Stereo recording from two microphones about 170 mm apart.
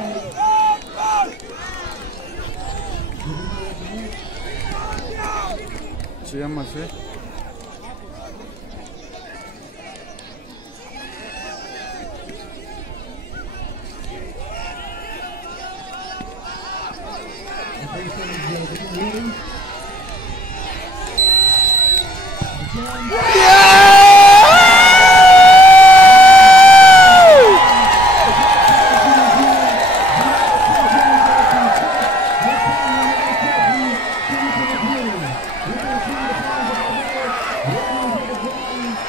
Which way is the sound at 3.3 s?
20° left (ahead or behind).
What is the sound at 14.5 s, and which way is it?
Run, 60° left (ahead or behind).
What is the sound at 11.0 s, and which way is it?
Run, 65° left (ahead or behind).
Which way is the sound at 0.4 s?
45° right (ahead or behind).